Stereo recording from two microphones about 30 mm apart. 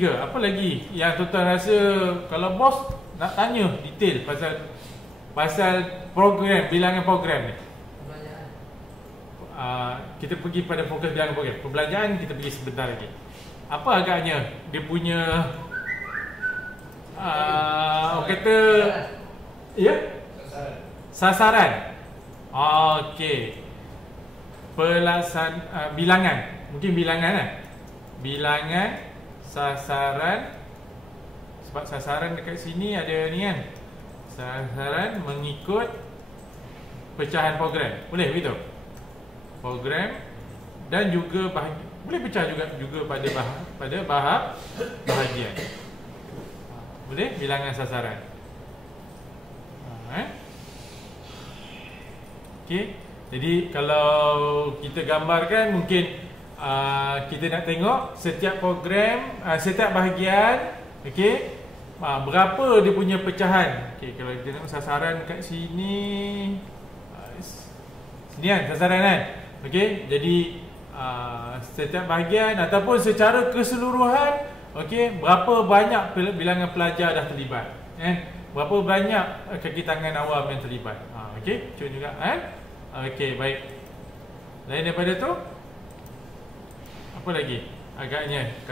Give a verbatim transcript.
Ya, apa lagi yang tuan-tuan rasa kalau bos nak tanya detail pasal pasal program, bilangan program ni? Perbelanjaan. Uh, kita pergi pada fokus bilangan program. Perbelanjaan kita pergi sebentar lagi. Apa agaknya dia punya uh, orang kata ya? Sasaran. Sasaran. Okey. Pelaksan uh, bilangan. Mungkin bilangan kan? Bilangan, sasaran. Sebab sasaran dekat sini ada ni kan. Sasaran mengikut pecahan program. Boleh begitu? Program dan juga bahagian. Boleh pecah juga juga pada bah pada bahag bahagian. Boleh bilangan sasaran. Ha, eh? Okey. Jadi kalau kita gambarkan mungkin uh, kita nak tengok setiap program, uh, setiap bahagian, okey, uh, berapa dia punya pecahan. Okey, kalau kita tengok sasaran kat sini, uh, sini kan sasaran kan. Okey, jadi uh, setiap bahagian ataupun secara keseluruhan, okey, berapa banyak bilangan pelajar dah terlibat, eh? Berapa banyak kaki tangan awam yang terlibat. Ha, okey, cuba juga eh. Okey, baik. Lain daripada tu, apa lagi agaknya?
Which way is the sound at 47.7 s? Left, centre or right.
Left.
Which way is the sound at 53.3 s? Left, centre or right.
Left.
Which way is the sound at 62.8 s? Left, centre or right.
Centre.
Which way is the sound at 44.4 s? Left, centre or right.
Centre.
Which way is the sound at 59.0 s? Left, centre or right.
Centre.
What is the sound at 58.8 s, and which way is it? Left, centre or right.
Mantra, left.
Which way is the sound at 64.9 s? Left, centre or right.
Left.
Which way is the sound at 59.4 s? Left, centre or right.
Left.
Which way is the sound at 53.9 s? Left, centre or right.
Left.